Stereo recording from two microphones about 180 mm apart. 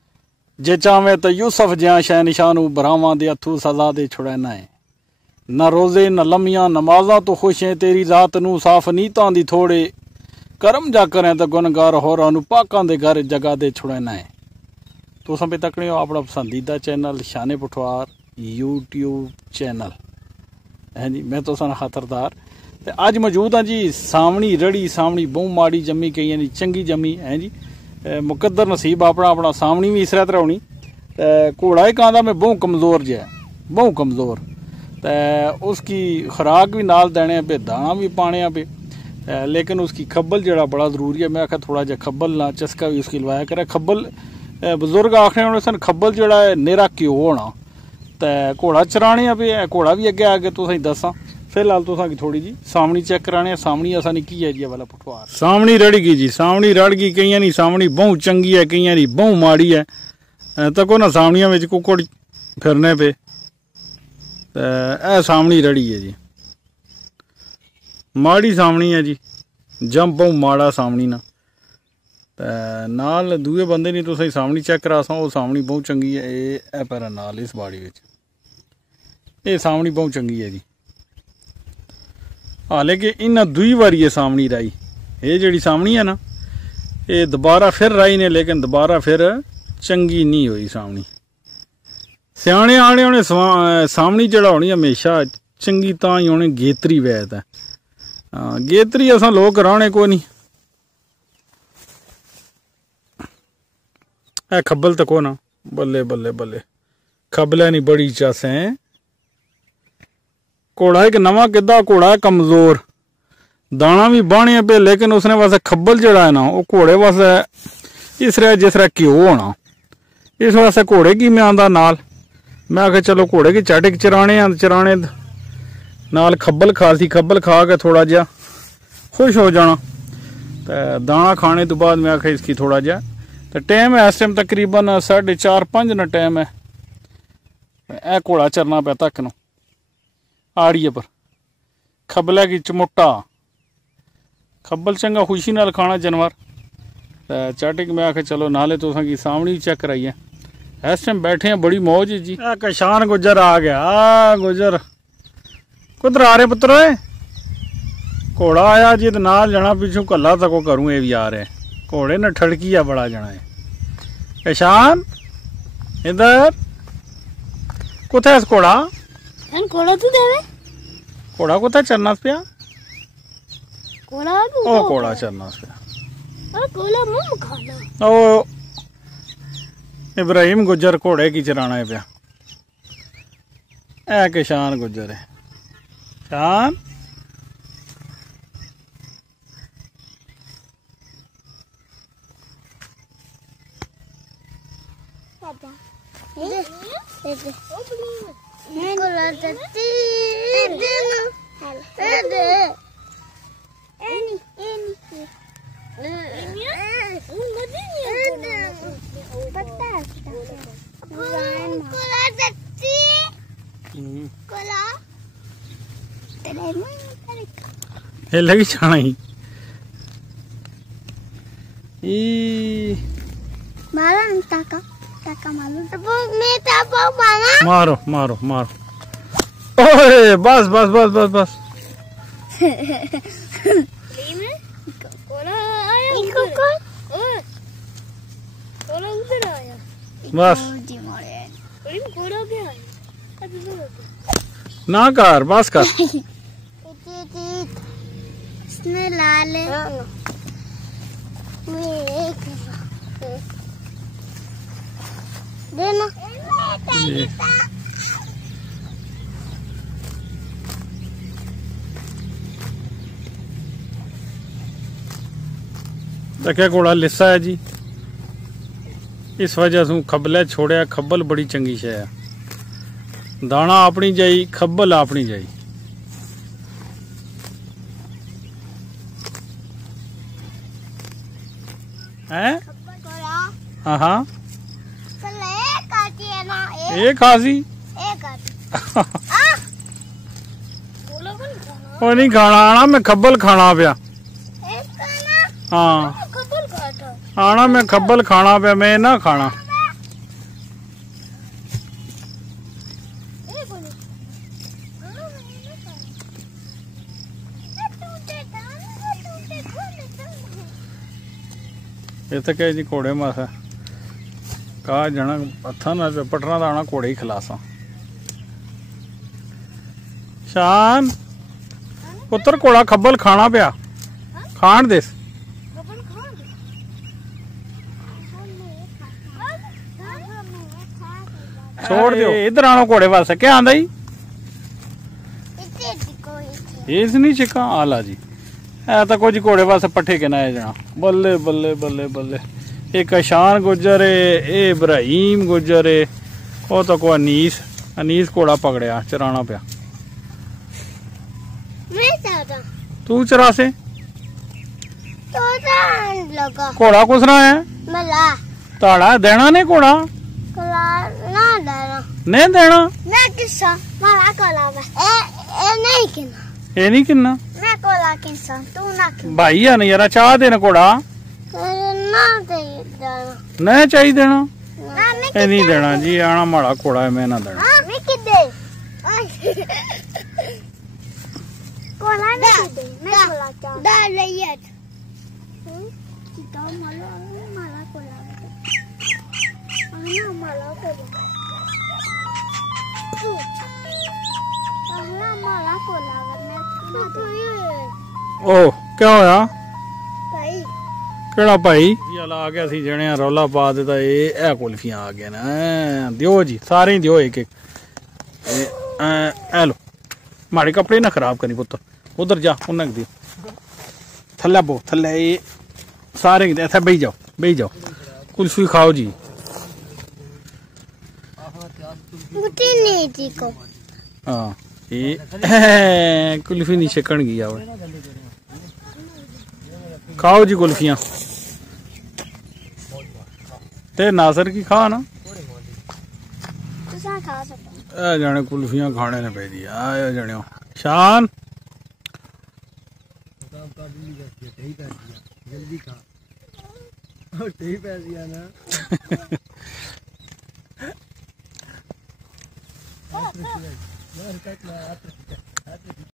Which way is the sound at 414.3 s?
Centre (ahead or behind).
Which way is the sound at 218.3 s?
Centre (ahead or behind).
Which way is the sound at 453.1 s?
30° left (ahead or behind).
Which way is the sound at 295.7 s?
5° right (ahead or behind).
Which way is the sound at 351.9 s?
55° left (ahead or behind).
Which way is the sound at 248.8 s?
55° left (ahead or behind).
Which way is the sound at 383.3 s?
25° left (ahead or behind).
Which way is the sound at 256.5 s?
20° left (ahead or behind).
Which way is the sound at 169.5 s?
30° left (ahead or behind).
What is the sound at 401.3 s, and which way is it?
Speech, centre (ahead or behind).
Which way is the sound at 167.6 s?
Centre (ahead or behind).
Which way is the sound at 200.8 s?
55° right (ahead or behind).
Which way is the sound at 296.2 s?
20° left (ahead or behind).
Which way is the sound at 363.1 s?
45° right (ahead or behind).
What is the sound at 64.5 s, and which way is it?
Speech, centre (ahead or behind).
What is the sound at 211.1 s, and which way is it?
A child's voice, 60° right (ahead or behind).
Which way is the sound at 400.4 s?
40° left (ahead or behind).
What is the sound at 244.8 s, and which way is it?
Speech, centre (ahead or behind).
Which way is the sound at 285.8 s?
Centre (ahead or behind).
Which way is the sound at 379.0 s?
40° left (ahead or behind).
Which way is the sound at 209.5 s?
50° right (ahead or behind).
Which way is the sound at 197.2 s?
40° right (ahead or behind).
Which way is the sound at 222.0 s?
5° left (ahead or behind).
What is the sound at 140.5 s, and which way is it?
Speech, centre (ahead or behind).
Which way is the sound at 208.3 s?
45° right (ahead or behind).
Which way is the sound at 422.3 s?
55° right (ahead or behind).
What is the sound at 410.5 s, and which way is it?
Speech, 5° left (ahead or behind).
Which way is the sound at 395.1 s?
55° left (ahead or behind).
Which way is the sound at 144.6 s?
Centre (ahead or behind).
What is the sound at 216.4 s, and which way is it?
Speech, 40° left (ahead or behind).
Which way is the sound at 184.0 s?
Centre (ahead or behind).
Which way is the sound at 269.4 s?
Centre (ahead or behind).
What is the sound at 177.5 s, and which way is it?
Speech, 25° left (ahead or behind).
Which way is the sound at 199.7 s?
60° right (ahead or behind).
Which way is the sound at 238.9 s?
50° left (ahead or behind).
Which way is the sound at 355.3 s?
10° left (ahead or behind).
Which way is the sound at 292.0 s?
Centre (ahead or behind).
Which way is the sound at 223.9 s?
50° left (ahead or behind).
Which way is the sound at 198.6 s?
45° right (ahead or behind).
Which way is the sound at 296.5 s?
15° left (ahead or behind).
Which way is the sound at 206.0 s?
60° right (ahead or behind).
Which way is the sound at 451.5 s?
Centre (ahead or behind).